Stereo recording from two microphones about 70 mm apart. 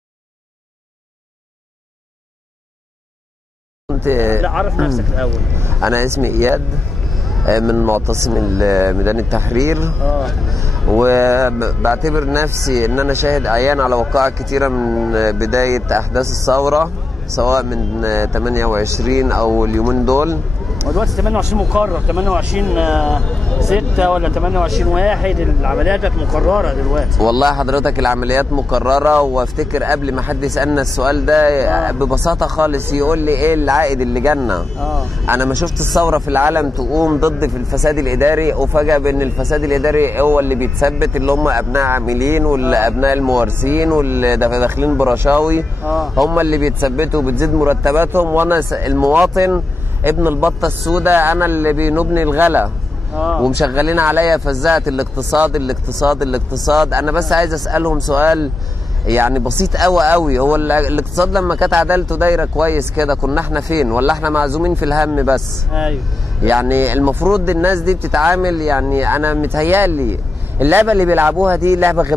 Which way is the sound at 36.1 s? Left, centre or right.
Right.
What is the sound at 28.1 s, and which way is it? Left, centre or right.
Speech, right.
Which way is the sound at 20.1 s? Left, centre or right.
Right.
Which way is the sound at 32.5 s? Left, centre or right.
Right.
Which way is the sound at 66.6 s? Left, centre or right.
Right.